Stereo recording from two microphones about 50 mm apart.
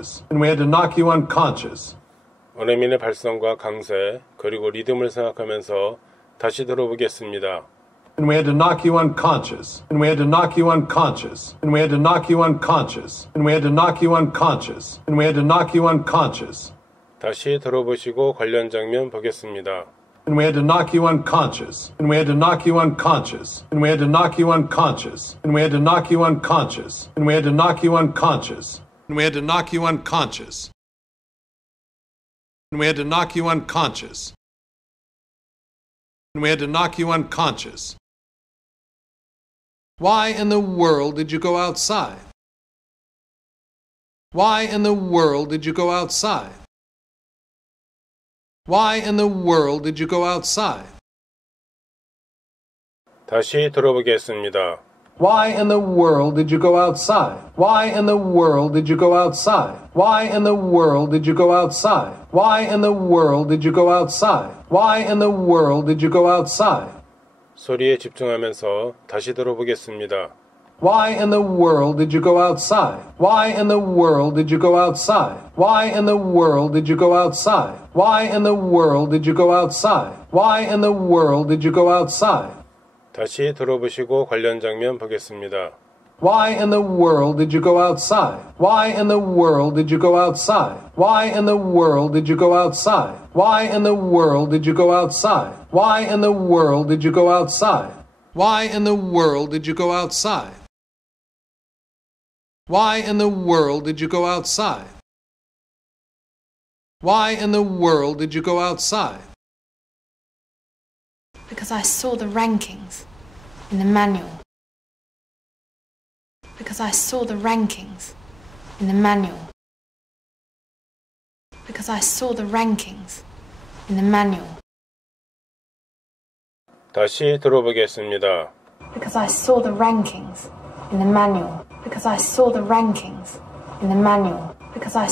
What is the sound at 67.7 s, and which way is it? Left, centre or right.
Speech, centre.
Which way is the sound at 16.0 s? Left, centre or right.
Right.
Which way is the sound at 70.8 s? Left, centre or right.
Right.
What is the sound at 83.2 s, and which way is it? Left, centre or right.
Speech, centre.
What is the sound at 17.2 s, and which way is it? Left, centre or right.
Speech, centre.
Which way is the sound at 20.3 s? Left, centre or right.
Right.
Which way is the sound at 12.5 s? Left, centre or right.
Right.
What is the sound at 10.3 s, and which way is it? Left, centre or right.
A man's voice, left.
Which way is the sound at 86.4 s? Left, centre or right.
Right.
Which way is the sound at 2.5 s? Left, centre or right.
Centre.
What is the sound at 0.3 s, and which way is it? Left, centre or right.
Speech, centre.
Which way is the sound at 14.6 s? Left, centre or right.
Right.